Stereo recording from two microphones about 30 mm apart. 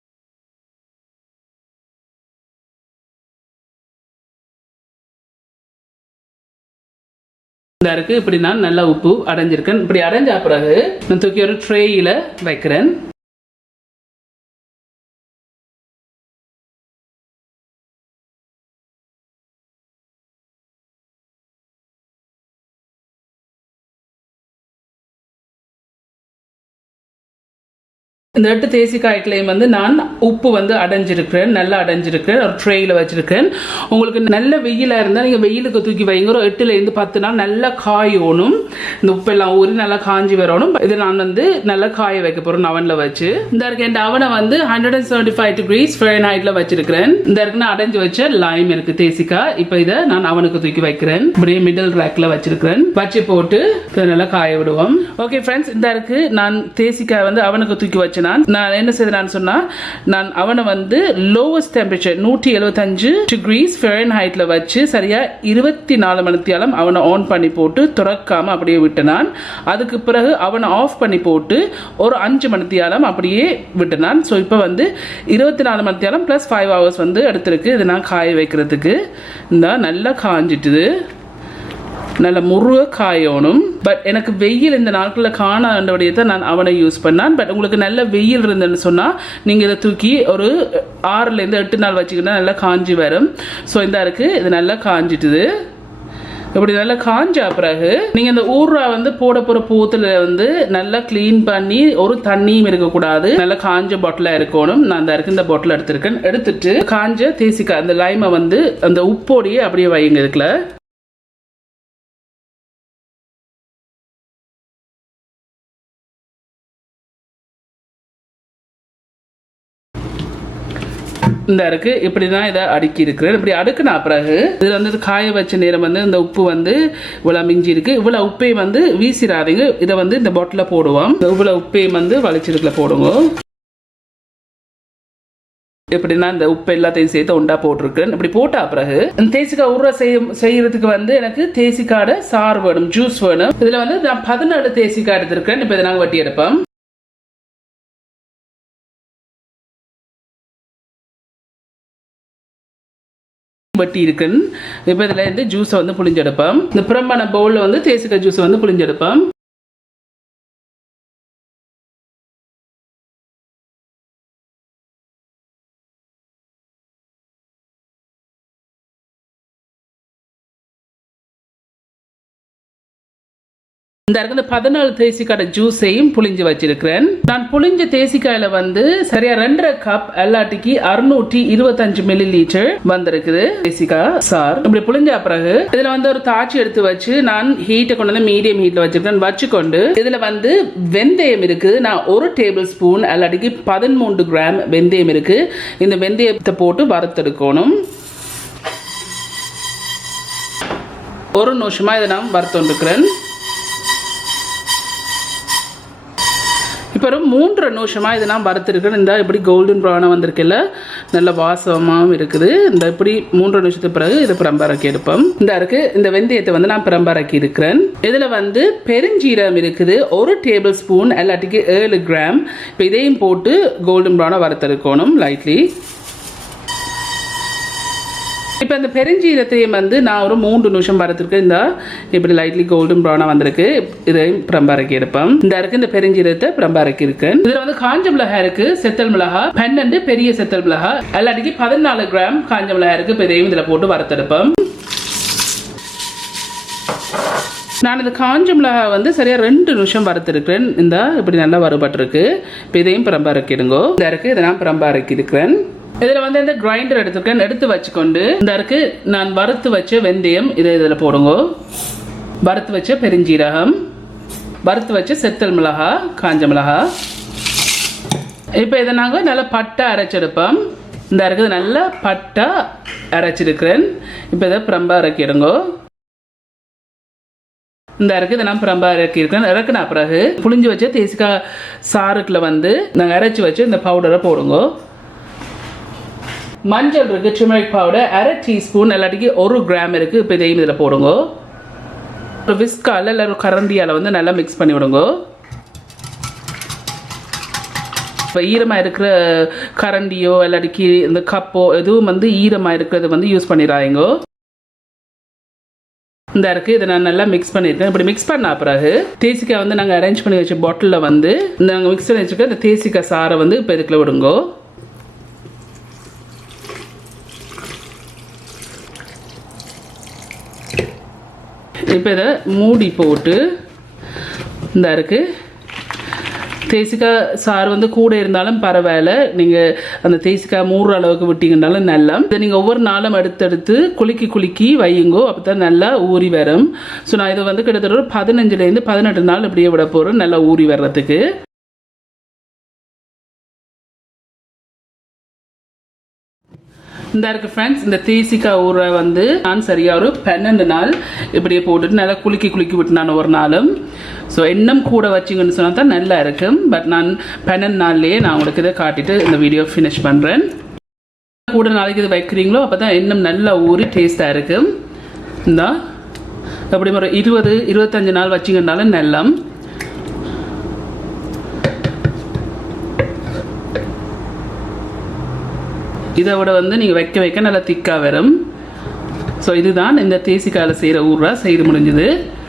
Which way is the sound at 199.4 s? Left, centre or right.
Centre.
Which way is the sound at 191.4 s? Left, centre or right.
Left.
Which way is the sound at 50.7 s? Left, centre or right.
Right.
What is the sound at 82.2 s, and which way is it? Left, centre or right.
A man's voice, right.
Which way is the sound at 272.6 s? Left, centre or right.
Centre.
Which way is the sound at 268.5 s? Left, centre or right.
Right.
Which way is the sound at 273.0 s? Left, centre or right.
Centre.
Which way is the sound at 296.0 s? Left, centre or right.
Centre.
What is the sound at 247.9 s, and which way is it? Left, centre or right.
Speech, left.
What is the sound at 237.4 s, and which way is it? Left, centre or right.
A woman's voice, right.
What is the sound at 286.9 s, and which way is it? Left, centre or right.
Speech, centre.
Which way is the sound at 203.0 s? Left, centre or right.
Centre.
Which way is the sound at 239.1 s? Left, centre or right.
Right.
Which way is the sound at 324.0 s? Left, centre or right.
Right.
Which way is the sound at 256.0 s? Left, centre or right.
Centre.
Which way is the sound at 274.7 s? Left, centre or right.
Right.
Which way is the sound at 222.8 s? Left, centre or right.
Left.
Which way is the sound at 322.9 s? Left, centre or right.
Centre.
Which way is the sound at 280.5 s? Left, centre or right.
Right.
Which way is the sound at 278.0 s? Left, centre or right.
Centre.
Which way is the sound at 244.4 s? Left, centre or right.
Centre.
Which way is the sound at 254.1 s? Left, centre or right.
Centre.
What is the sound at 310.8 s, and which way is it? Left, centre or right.
Speech, right.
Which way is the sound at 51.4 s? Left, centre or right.
Right.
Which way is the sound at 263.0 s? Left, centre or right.
Right.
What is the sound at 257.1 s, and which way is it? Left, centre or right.
Speech, right.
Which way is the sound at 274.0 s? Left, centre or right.
Right.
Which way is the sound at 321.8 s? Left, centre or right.
Centre.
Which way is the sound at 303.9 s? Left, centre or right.
Right.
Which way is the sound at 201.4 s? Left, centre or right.
Left.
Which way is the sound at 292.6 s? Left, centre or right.
Right.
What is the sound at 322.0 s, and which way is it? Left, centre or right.
Speech, right.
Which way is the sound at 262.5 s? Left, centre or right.
Right.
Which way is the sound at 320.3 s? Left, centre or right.
Centre.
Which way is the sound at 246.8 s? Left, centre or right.
Centre.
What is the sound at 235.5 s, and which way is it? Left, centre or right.
A woman's voice, left.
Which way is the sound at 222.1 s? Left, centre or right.
Left.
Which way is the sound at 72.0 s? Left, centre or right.
Right.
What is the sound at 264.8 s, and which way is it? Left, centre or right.
Speech, right.